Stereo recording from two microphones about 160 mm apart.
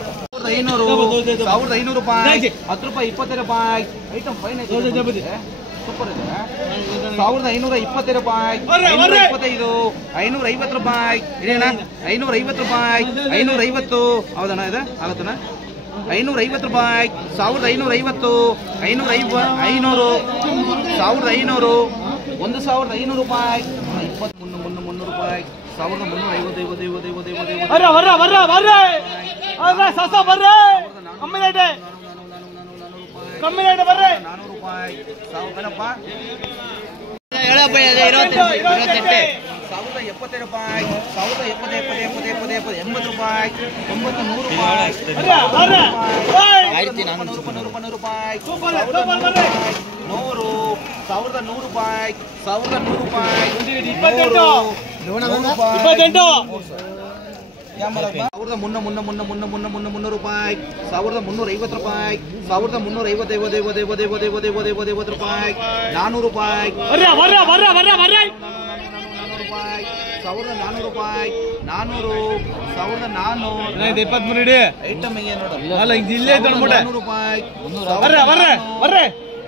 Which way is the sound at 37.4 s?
90° right.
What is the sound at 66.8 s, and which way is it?
Speech, 70° right (ahead or behind).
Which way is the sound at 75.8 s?
90° right.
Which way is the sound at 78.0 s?
90° right.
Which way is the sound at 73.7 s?
90° right.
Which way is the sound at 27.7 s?
10° left (ahead or behind).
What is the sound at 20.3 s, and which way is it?
Chatter, 90° right.